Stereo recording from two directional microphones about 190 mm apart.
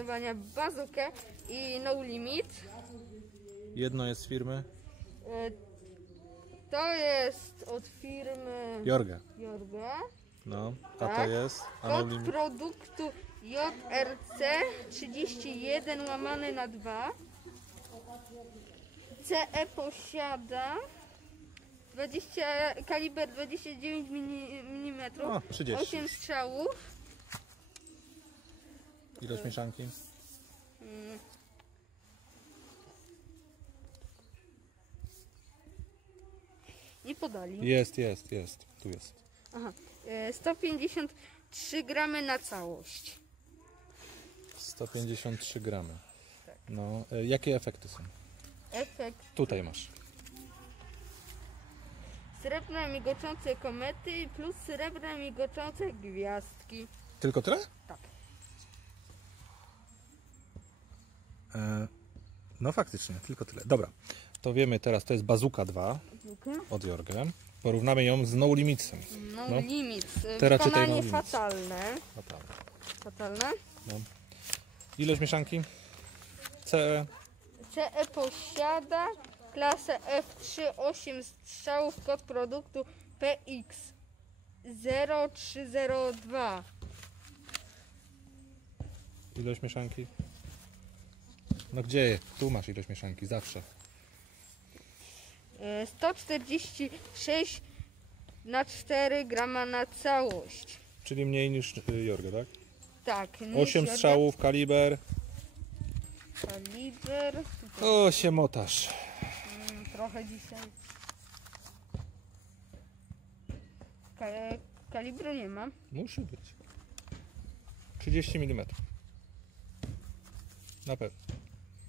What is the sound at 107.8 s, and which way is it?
Speech, 40° right (ahead or behind).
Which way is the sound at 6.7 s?
5° right (ahead or behind).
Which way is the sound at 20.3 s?
10° right (ahead or behind).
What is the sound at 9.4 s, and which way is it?
Speech, 10° right (ahead or behind).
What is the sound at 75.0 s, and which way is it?
Speech, 30° right (ahead or behind).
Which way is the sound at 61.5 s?
10° right (ahead or behind).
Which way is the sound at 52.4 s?
10° right (ahead or behind).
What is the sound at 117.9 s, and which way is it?
Speech, 45° right (ahead or behind).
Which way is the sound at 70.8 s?
10° left (ahead or behind).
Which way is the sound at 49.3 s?
35° right (ahead or behind).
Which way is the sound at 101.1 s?
40° right (ahead or behind).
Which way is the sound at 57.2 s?
20° right (ahead or behind).